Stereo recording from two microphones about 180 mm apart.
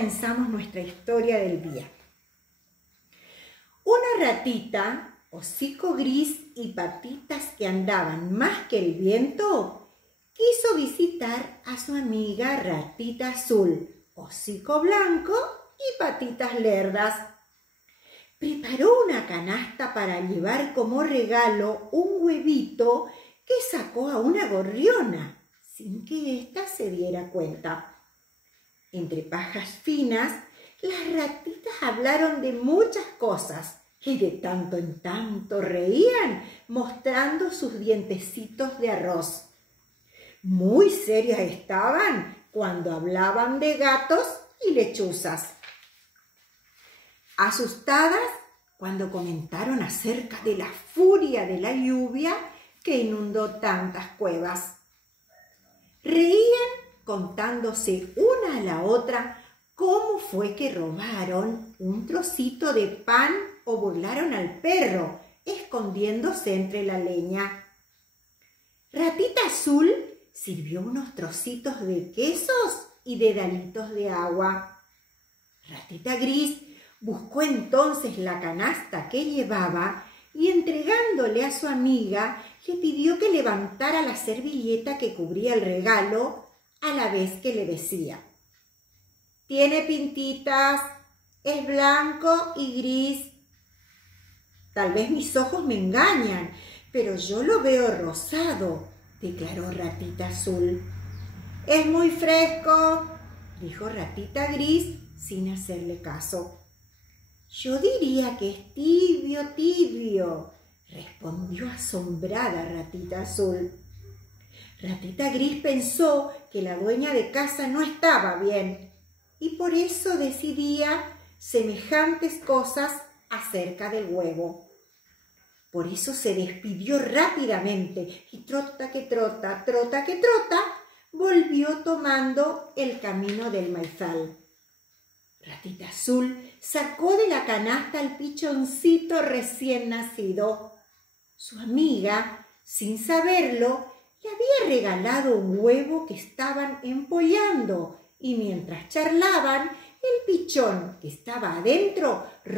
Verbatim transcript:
Comenzamos nuestra historia del día. Una ratita, hocico gris y patitas que andaban más que el viento, quiso visitar a su amiga ratita azul, hocico blanco y patitas lerdas. Preparó una canasta para llevar como regalo un huevito que sacó a una gorriona, sin que ésta se diera cuenta. Entre pajas finas, las ratitas hablaron de muchas cosas y de tanto en tanto reían, mostrando sus dientecitos de arroz. Muy serias estaban cuando hablaban de gatos y lechuzas. Asustadas cuando comentaron acerca de la furia de la lluvia que inundó tantas cuevas. Reían contándose una a la otra cómo fue que robaron un trocito de pan o burlaron al perro, escondiéndose entre la leña. Ratita Azul sirvió unos trocitos de quesos y dedalitos de agua. Ratita Gris buscó entonces la canasta que llevaba y entregándole a su amiga le pidió que levantara la servilleta que cubría el regalo, a la vez que le decía: «Tiene pintitas, es blanco y gris. Tal vez mis ojos me engañan, pero yo lo veo rosado», declaró Ratita Azul. «Es muy fresco», dijo Ratita Gris sin hacerle caso. «Yo diría que es tibio, tibio», respondió asombrada Ratita Azul. Ratita Gris pensó que la dueña de casa no estaba bien y por eso decidía semejantes cosas acerca del huevo. Por eso se despidió rápidamente y trota que trota, trota que trota, volvió tomando el camino del maizal. Ratita Azul sacó de la canasta al pichoncito recién nacido. Su amiga, sin saberlo, le había regalado un huevo que estaban empollando y mientras charlaban, el pichón que estaba adentro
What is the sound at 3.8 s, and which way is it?
A woman's voice, 25° left (ahead or behind).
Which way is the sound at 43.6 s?
25° left (ahead or behind).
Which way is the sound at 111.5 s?
25° left (ahead or behind).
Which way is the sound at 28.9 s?
20° left (ahead or behind).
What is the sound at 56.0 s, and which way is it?
A woman's voice, 25° left (ahead or behind).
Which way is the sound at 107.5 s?
25° left (ahead or behind).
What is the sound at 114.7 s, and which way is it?
A woman's voice, 25° left (ahead or behind).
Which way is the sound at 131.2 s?
25° left (ahead or behind).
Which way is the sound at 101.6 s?
25° left (ahead or behind).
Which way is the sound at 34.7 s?
25° left (ahead or behind).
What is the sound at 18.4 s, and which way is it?
A woman's voice, 25° left (ahead or behind).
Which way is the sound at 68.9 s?
20° left (ahead or behind).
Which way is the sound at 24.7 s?
20° left (ahead or behind).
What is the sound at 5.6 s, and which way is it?
A woman's voice, 20° left (ahead or behind).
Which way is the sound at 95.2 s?
25° left (ahead or behind).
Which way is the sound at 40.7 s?
20° left (ahead or behind).